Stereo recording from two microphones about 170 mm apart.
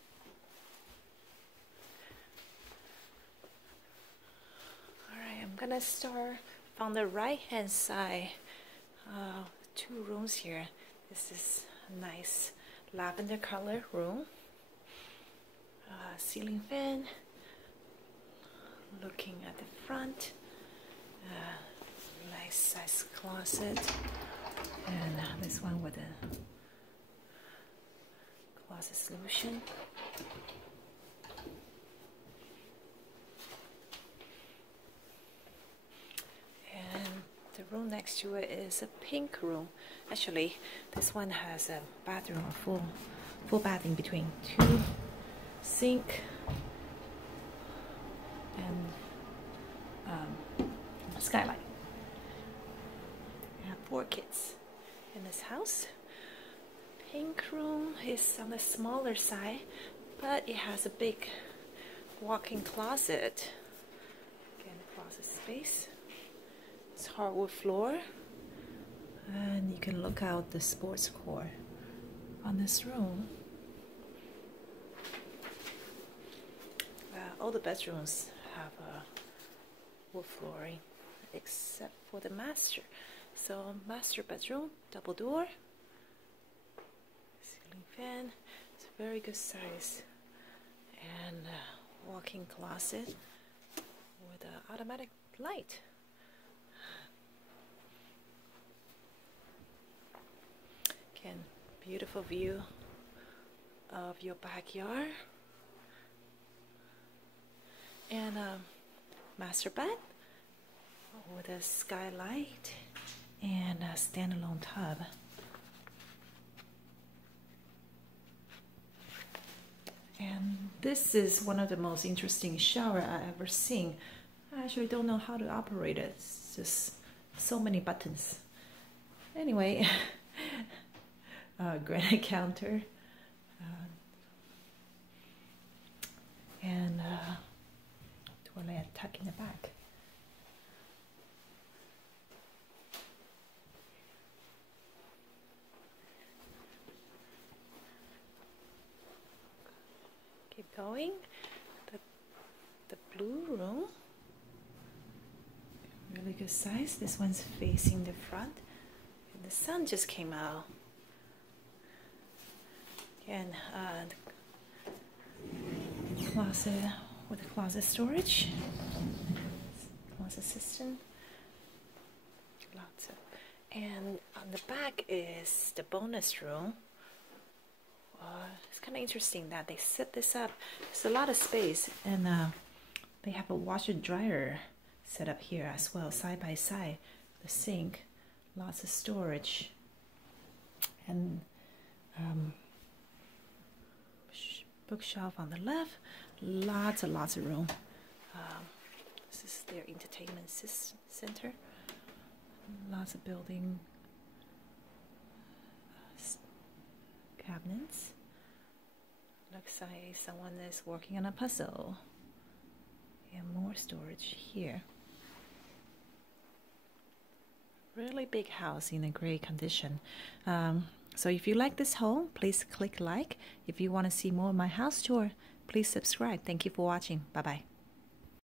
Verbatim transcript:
Alright, I'm gonna start from the right hand side. Uh, two rooms here. This is a nice lavender color room. Uh, ceiling fan. Looking at the front. Uh, nice size closet. And uh, this one with a closet solution. And the room next to it is a pink room. Actually, this one has a bathroom, a full, full bath in between. Two sink and um, skylight. We have four kids in this house. Pink room is on the smaller side, but it has a big walk-in closet. Again, closet space. It's hardwood floor, and you can look out the sports court on this room. Uh, all the bedrooms have a wood flooring, except for the master. So master bedroom, double door, ceiling fan. It's a very good size, and uh, walk-in closet with an automatic light. Again, beautiful view of your backyard, and a master bed with a skylight and a standalone tub. And this is one of the most interesting showers I've ever seen. I actually don't know how to operate it. It's just so many buttons. Anyway, uh, granite counter. Uh, and uh, toilet tucked in the back. Keep going. The, the blue room, really good size. This one's facing the front. And the sun just came out. Again, uh, the closet with a closet storage, closet system. Lots of, and on the back is the bonus room. Uh, it's kind of interesting that they set this up. There's a lot of space, and uh, they have a washer dryer set up here as well, side by side. The sink, lots of storage, and um, bookshelf on the left. Lots and lots of room. Um, this is their entertainment center. Lots of building cabinets. Looks like someone is working on a puzzle. And more storage here. Really big house in a great condition. Um, so if you like this home, please click like. If you want to see more of my house tour, please subscribe. Thank you for watching. Bye bye.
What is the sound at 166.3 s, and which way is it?
Speech, 5° left (ahead or behind).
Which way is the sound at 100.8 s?
5° right (ahead or behind).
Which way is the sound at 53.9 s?
Centre (ahead or behind).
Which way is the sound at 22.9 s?
20° left (ahead or behind).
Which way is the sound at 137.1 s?
10° right (ahead or behind).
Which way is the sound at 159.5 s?
10° left (ahead or behind).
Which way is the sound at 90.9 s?
5° left (ahead or behind).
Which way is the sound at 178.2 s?
5° left (ahead or behind).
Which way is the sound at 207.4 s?
10° left (ahead or behind).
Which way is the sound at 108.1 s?
Centre (ahead or behind).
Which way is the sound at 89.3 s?
15° left (ahead or behind).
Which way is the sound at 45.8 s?
5° left (ahead or behind).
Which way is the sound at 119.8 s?
Centre (ahead or behind).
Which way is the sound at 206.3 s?
5° left (ahead or behind).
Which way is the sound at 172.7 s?
10° left (ahead or behind).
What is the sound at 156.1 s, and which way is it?
A woman's voice, 10° left (ahead or behind).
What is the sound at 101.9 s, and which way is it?
Speech, centre (ahead or behind).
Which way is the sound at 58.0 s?
5° left (ahead or behind).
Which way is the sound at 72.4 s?
15° left (ahead or behind).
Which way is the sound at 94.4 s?
Centre (ahead or behind).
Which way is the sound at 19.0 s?
Centre (ahead or behind).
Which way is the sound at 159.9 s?
Centre (ahead or behind).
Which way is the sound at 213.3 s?
10° left (ahead or behind).